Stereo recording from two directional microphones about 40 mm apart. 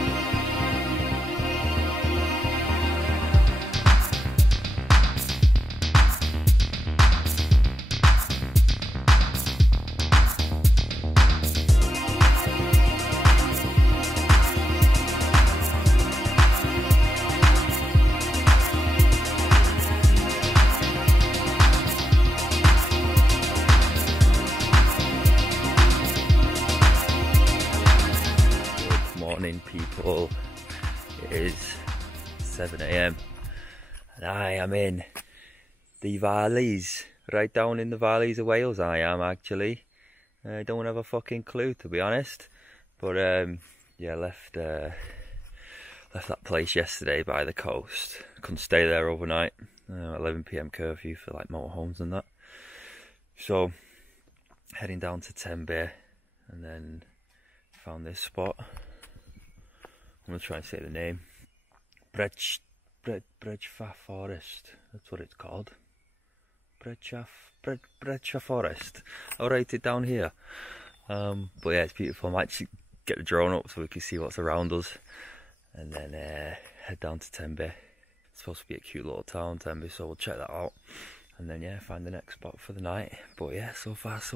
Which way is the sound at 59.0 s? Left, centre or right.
Left.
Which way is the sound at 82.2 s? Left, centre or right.
Right.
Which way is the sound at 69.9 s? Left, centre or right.
Centre.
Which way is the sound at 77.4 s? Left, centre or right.
Right.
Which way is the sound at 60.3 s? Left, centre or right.
Right.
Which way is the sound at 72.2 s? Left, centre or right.
Right.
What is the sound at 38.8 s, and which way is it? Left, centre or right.
Speech, right.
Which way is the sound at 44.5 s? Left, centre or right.
Right.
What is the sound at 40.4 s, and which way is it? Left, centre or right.
Speech, right.